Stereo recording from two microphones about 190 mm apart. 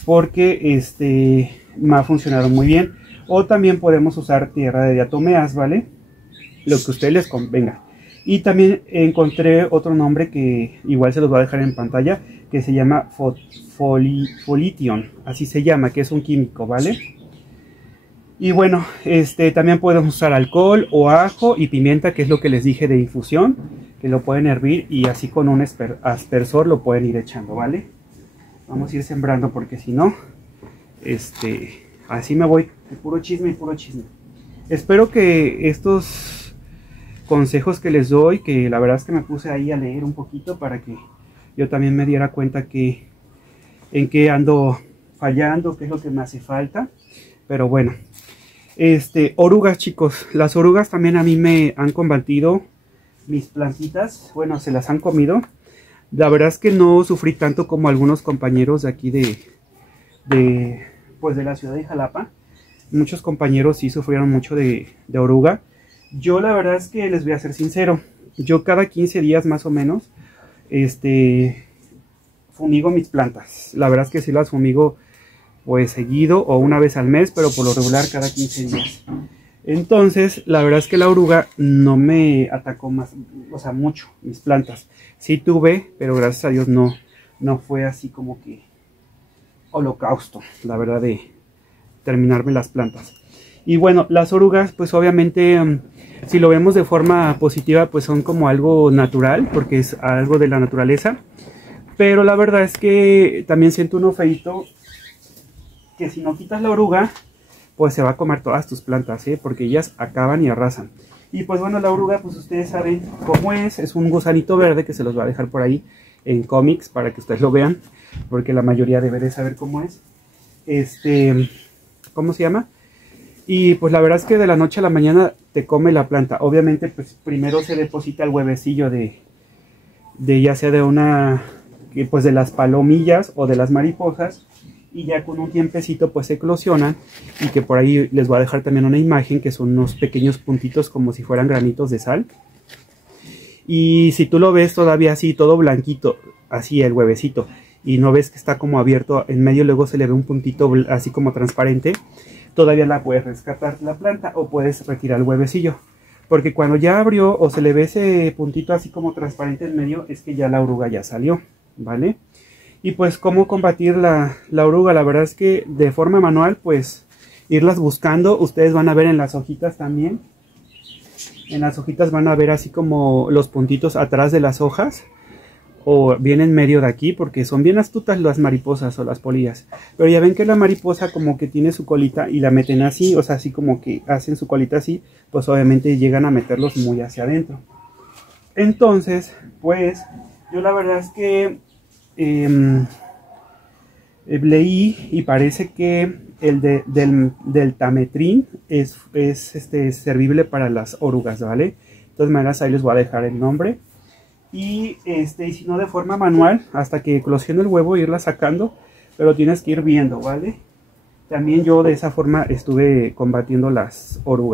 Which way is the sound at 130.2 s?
10° right (ahead or behind).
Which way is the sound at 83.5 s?
Centre (ahead or behind).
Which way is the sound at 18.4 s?
5° right (ahead or behind).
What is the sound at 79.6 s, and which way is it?
Speech, 10° right (ahead or behind).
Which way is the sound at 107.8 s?
15° right (ahead or behind).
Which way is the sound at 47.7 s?
5° right (ahead or behind).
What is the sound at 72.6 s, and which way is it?
Speech, centre (ahead or behind).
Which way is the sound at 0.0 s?
10° right (ahead or behind).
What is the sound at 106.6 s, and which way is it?
Speech, 5° right (ahead or behind).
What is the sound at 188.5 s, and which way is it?
Speech, 10° right (ahead or behind).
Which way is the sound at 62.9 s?
10° right (ahead or behind).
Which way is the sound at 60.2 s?
10° right (ahead or behind).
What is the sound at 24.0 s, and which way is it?
Speech, centre (ahead or behind).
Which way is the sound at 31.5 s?
5° right (ahead or behind).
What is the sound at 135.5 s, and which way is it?
Speech, 15° right (ahead or behind).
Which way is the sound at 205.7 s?
5° right (ahead or behind).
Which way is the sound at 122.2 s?
15° right (ahead or behind).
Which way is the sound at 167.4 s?
20° right (ahead or behind).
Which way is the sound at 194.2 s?
10° right (ahead or behind).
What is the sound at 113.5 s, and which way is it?
Speech, 10° right (ahead or behind).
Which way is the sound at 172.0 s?
15° right (ahead or behind).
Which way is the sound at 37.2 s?
Centre (ahead or behind).